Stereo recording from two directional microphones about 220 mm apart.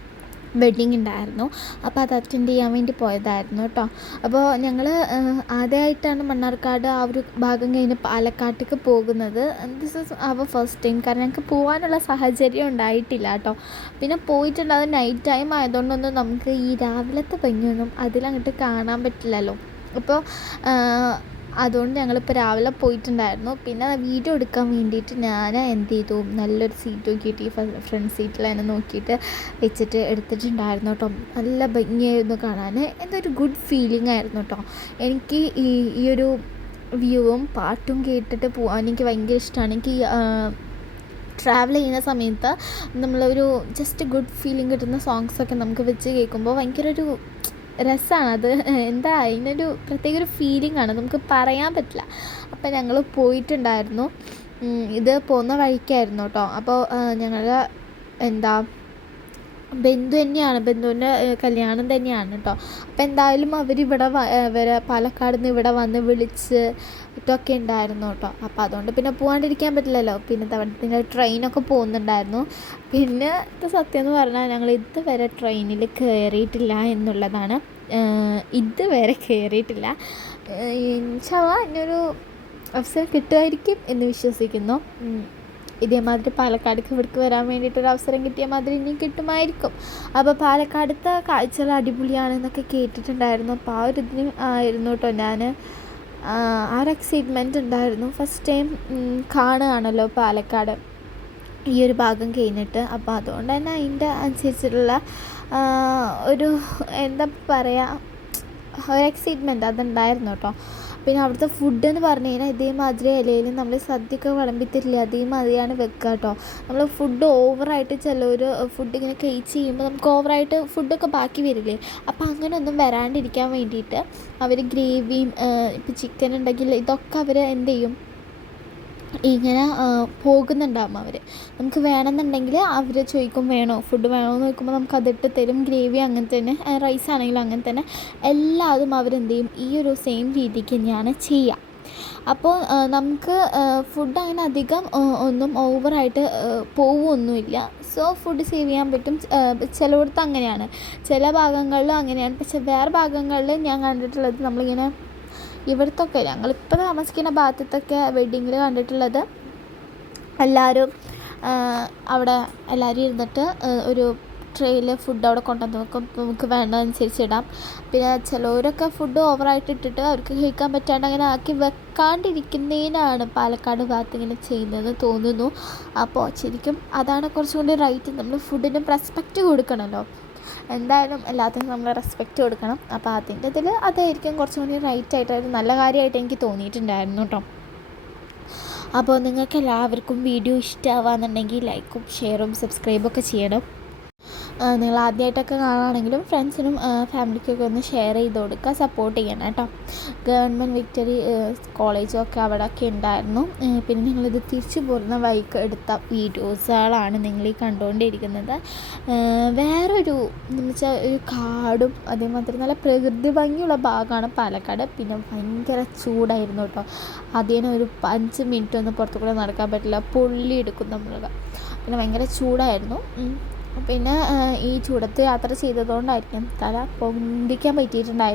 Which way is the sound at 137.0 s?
25° left (ahead or behind).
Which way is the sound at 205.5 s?
15° left (ahead or behind).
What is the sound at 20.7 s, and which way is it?
A woman's voice, 20° left (ahead or behind).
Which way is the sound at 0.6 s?
20° left (ahead or behind).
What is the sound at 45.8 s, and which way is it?
A woman's voice, 20° left (ahead or behind).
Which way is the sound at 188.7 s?
15° left (ahead or behind).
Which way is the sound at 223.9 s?
15° left (ahead or behind).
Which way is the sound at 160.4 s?
10° left (ahead or behind).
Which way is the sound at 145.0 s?
Centre (ahead or behind).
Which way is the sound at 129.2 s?
20° left (ahead or behind).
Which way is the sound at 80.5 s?
15° left (ahead or behind).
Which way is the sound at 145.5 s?
20° left (ahead or behind).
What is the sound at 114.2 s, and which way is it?
A woman's voice, 15° left (ahead or behind).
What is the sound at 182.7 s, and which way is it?
A woman's voice, 10° left (ahead or behind).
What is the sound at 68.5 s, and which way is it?
A woman's voice, 15° left (ahead or behind).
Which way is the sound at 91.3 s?
10° left (ahead or behind).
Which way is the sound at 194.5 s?
15° left (ahead or behind).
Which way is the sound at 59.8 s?
15° left (ahead or behind).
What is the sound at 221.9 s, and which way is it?
A woman's voice, 15° left (ahead or behind).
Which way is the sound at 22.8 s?
20° left (ahead or behind).